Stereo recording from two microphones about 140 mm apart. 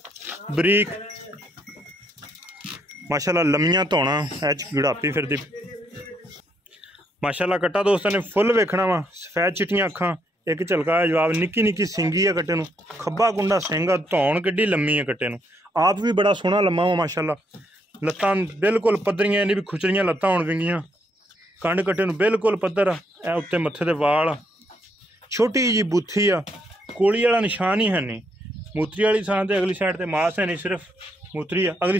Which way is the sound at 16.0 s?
35° right (ahead or behind).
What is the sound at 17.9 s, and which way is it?
A man's voice, 5° right (ahead or behind).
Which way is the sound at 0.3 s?
15° right (ahead or behind).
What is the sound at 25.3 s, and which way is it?
Speech, 20° right (ahead or behind).